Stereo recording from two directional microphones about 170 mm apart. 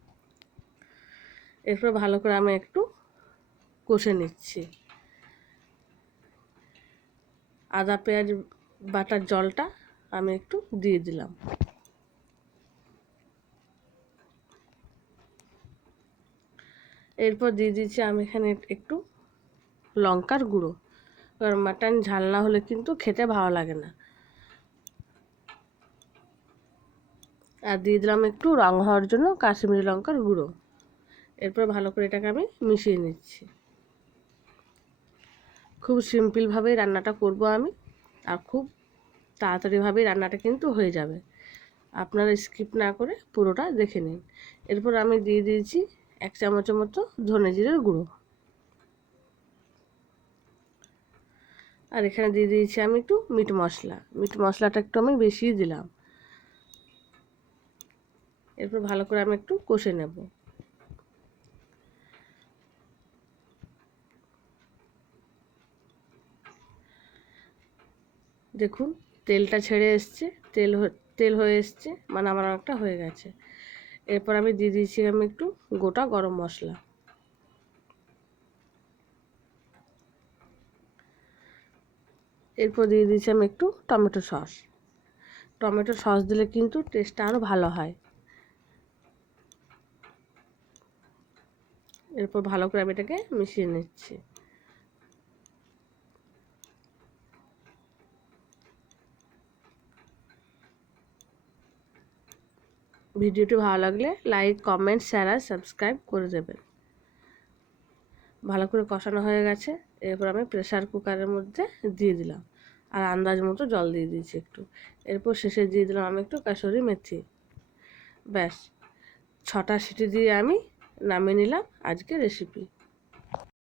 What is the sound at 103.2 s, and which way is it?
Speech, 20° right (ahead or behind).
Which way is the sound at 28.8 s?
20° left (ahead or behind).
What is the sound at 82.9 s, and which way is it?
Speech, 10° left (ahead or behind).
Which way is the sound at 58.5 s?
25° right (ahead or behind).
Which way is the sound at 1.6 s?
25° right (ahead or behind).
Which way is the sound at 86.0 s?
5° right (ahead or behind).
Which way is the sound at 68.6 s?
20° right (ahead or behind).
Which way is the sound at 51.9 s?
20° right (ahead or behind).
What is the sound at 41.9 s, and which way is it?
Speech, 25° right (ahead or behind).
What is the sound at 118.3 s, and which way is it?
Speech, 20° right (ahead or behind).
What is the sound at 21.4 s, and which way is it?
Speech, 20° right (ahead or behind).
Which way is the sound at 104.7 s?
5° right (ahead or behind).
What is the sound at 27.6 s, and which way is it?
Speech, 15° right (ahead or behind).